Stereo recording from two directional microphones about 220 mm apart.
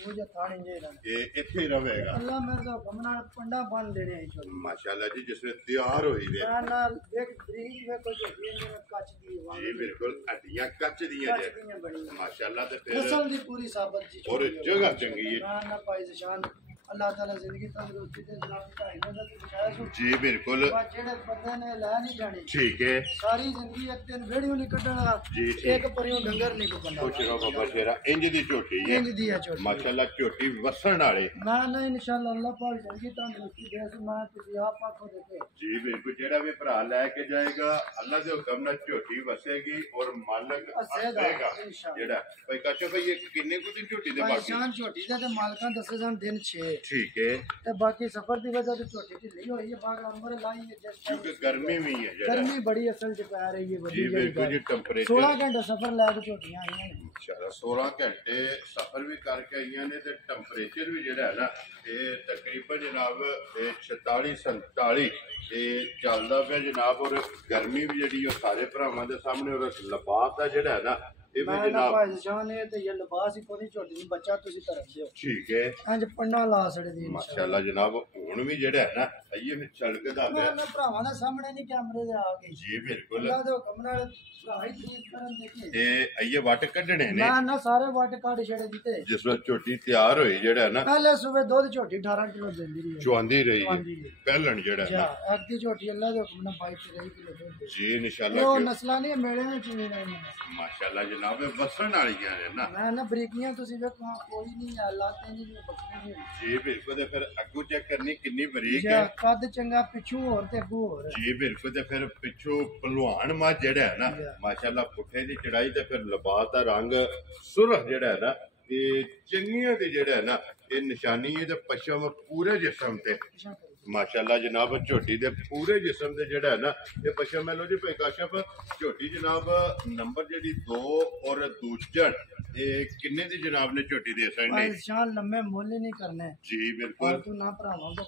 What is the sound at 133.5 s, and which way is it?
A man's voice, 45° left (ahead or behind).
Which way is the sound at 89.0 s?
15° left (ahead or behind).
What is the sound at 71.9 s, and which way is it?
A man's voice, 15° right (ahead or behind).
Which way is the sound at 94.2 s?
40° left (ahead or behind).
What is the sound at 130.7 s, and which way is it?
Speech, 15° left (ahead or behind).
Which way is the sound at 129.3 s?
30° left (ahead or behind).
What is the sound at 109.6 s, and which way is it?
Speech, 45° left (ahead or behind).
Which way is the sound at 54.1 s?
45° left (ahead or behind).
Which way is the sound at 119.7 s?
50° right (ahead or behind).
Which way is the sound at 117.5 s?
10° left (ahead or behind).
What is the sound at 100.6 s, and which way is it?
Speech, 45° left (ahead or behind).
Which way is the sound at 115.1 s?
45° left (ahead or behind).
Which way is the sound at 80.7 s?
30° left (ahead or behind).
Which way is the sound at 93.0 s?
30° left (ahead or behind).